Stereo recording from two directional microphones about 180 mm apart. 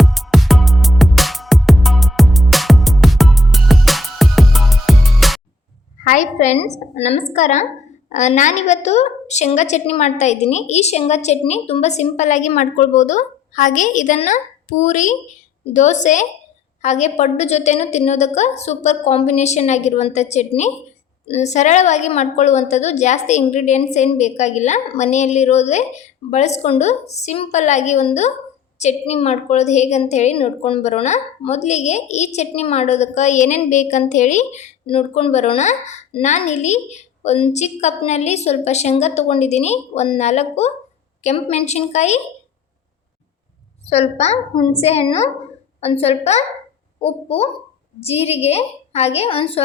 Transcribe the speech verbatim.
Hi friends, ನಮಸ್ಕಾರ. ನಾನಿವತ್ತು ಶೇಂಗಾ ಚಟ್ನಿ ಮಾಡ್ತಾ ಇದ್ದೀನಿ. ಈ ಶೇಂಗಾ ಚಟ್ನಿ ತುಂಬ ಸಿಂಪಲ್ಲಾಗಿ ಮಾಡ್ಕೊಳ್ಬೋದು. ಹಾಗೆ ಇದನ್ನು ಪೂರಿ, ದೋಸೆ ಹಾಗೆ ಪಡ್ಡು ಜೊತೆನೂ ತಿನ್ನೋದಕ್ಕೆ ಸೂಪರ್ ಕಾಂಬಿನೇಷನ್ ಆಗಿರುವಂಥ ಚಟ್ನಿ. ಸರಳವಾಗಿ ಮಾಡ್ಕೊಳ್ಳುವಂಥದ್ದು, ಜಾಸ್ತಿ ಇಂಗ್ರೀಡಿಯೆಂಟ್ಸ್ ಏನು ಬೇಕಾಗಿಲ್ಲ. ಮನೆಯಲ್ಲಿರೋದೇ ಬಳಸ್ಕೊಂಡು ಸಿಂಪಲ್ಲಾಗಿ ಒಂದು ಚಟ್ನಿ ಮಾಡ್ಕೊಳ್ಳೋದು ಹೇಗಂತ ಹೇಳಿ ನೋಡ್ಕೊಂಡು ಬರೋಣ. ಮೊದಲಿಗೆ ಈ ಚಟ್ನಿ ಮಾಡೋದಕ್ಕೆ ಏನೇನು ಬೇಕಂತ ಹೇಳಿ ನೋಡ್ಕೊಂಡು ಬರೋಣ. ನಾನಿಲ್ಲಿ ಒಂದು ಚಿಕ್ಕ ಕಪ್ನಲ್ಲಿ ಸ್ವಲ್ಪ ಶೇಂಗಾ ತೊಗೊಂಡಿದ್ದೀನಿ, ಒಂದು ನಾಲ್ಕು ಕೆಂಪು ಮೆಣಸಿನ್ಕಾಯಿ, ಸ್ವಲ್ಪ ಹುಣಸೆ ಹಣ್ಣು, ಒಂದು ಸ್ವಲ್ಪ ಉಪ್ಪು, ಜೀರಿಗೆ, ಹಾಗೆ ಒಂದು ಸ್ವಲ್ಪ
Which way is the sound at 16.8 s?
40° left (ahead or behind).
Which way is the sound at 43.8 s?
35° left (ahead or behind).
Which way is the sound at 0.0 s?
Centre (ahead or behind).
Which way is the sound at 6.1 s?
40° left (ahead or behind).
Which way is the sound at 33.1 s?
40° left (ahead or behind).